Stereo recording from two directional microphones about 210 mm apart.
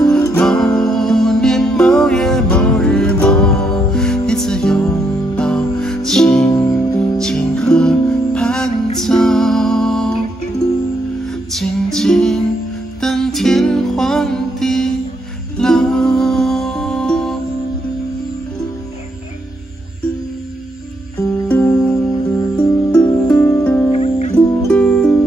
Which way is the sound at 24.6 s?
5° left (ahead or behind).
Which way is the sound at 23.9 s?
30° left (ahead or behind).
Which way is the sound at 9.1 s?
Centre (ahead or behind).